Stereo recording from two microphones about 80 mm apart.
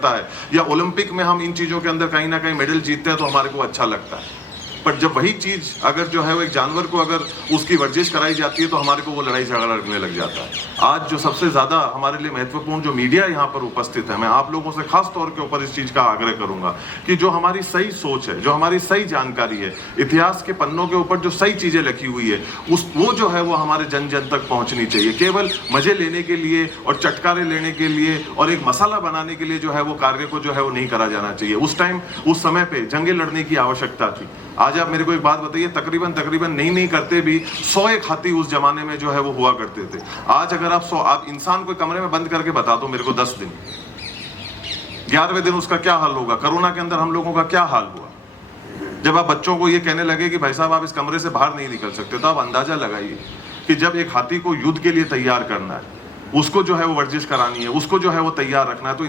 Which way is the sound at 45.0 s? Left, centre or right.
Centre.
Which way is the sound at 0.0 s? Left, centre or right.
Centre.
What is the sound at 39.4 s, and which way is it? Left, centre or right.
A man's voice, centre.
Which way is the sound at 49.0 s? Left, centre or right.
Centre.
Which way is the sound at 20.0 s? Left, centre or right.
Centre.